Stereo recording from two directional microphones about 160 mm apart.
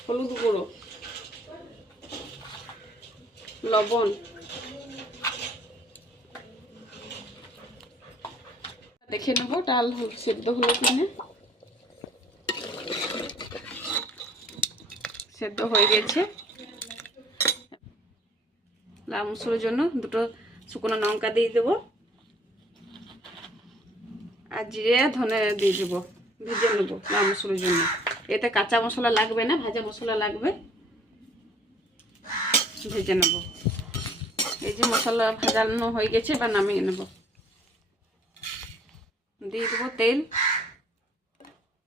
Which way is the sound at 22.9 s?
Centre (ahead or behind).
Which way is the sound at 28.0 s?
Centre (ahead or behind).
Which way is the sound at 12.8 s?
30° left (ahead or behind).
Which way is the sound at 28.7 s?
10° left (ahead or behind).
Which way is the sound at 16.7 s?
10° left (ahead or behind).